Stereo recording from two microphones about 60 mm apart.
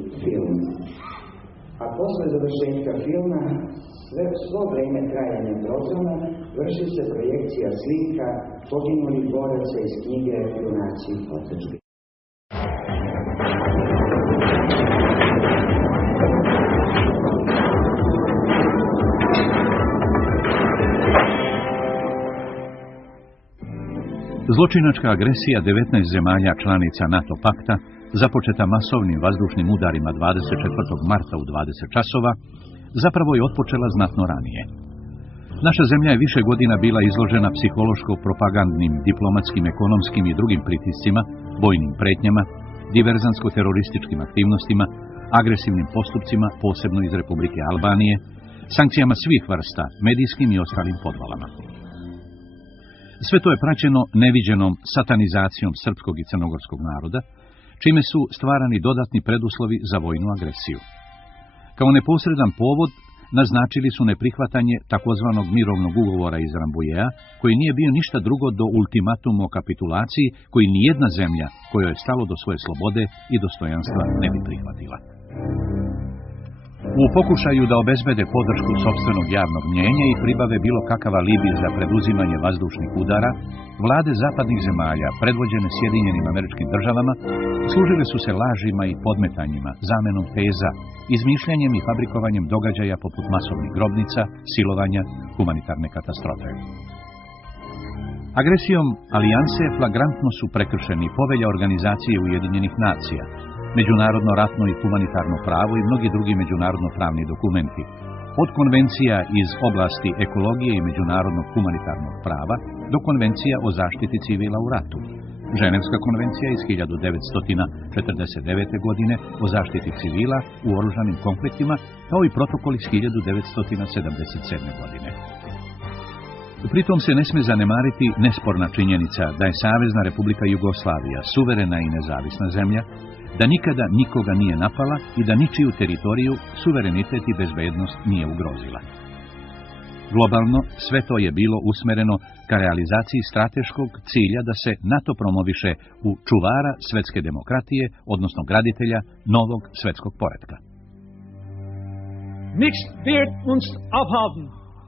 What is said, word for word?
film. A posle završetka filma, sve svo vreme trajanja programa, vrši se projekcija slika poginulih boraca iz knjige Junaci otadžbine. Zločinačka agresija devetnaest zemalja članica NATO pakta, započeta masovnim vazdušnim udarima dvadeset četvrtog marta u dvadeset časova, zapravo je otpočela znatno ranije. Naša zemlja je više godina bila izložena psihološko-propagandnim, diplomatskim, ekonomskim i drugim pritiscima, bojnim pretnjama, diverzansko-terorističkim aktivnostima, agresivnim postupcima, posebno iz Republike Albanije, sankcijama svih vrsta, medijskim i ostalim podvalama. Sve to je praćeno neviđenom satanizacijom srpskog i crnogorskog naroda, čime su stvarani dodatni preduslovi za vojnu agresiju. Kao neposredan povod naznačili su neprihvatanje takozvanog mirovnog ugovora iz Rambujea, koji nije bio ništa drugo do ultimatuma o kapitulaciji, koji nijedna zemlja kojoj je stalo do svoje slobode i dostojanstva ne bi prihvatila. U pokušaju da obezbede podršku sopstvenog javnog mnjenja i pribave bilo kakav alibi za preduzimanje vazdušnih udara, vlade zapadnih zemalja, predvođene Sjedinjenim Američkim Državama, služile su se lažima i podmetanjima, zamenom teza, izmišljanjem i fabrikovanjem događaja poput masovnih grobnica, silovanja, humanitarne katastrofe. Agresijom alijanse flagrantno su prekršeni Povelja Organizacije Ujedinjenih nacija, međunarodno ratno i humanitarno pravo i mnogi drugi međunarodno-pravni dokumenti, od konvencija iz oblasti ekologije i međunarodnog humanitarnog prava do konvencija o zaštiti civila u ratu, Ženevska konvencija iz hiljadu devetsto četrdeset devete. godine o zaštiti civila u oružanim konfliktima, kao i protokol iz hiljadu devetsto sedamdeset sedme. godine. Pritom se ne sme zanemariti nesporna činjenica da je Savezna Republika Jugoslavija suverena i nezavisna zemlja, da nikada nikoga nije napala i da ničiju teritoriju, suverenitet i bezbednost nije ugrozila. Globalno, sve to je bilo usmereno ka realizaciji strateškog cilja da se NATO promoviše u čuvara svetske demokratije, odnosno graditelja novog svetskog poretka. Nichts wird uns abhalten,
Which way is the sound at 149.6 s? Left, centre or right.
Centre.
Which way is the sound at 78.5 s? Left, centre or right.
Left.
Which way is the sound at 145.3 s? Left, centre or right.
Centre.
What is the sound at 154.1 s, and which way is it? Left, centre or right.
Speech, centre.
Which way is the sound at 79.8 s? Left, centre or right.
Centre.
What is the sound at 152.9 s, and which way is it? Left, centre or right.
Speech, centre.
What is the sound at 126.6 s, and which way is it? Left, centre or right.
A man's voice, centre.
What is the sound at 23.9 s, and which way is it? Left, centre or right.
Music, centre.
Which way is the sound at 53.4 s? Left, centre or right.
Centre.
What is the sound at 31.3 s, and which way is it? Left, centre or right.
Speech, centre.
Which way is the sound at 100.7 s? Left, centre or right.
Centre.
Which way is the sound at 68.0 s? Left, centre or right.
Centre.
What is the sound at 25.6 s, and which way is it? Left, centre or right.
A man's voice, centre.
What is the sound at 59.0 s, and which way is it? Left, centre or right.
Speech, centre.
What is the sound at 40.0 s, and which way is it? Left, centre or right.
A man's voice, centre.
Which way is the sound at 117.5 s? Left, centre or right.
Centre.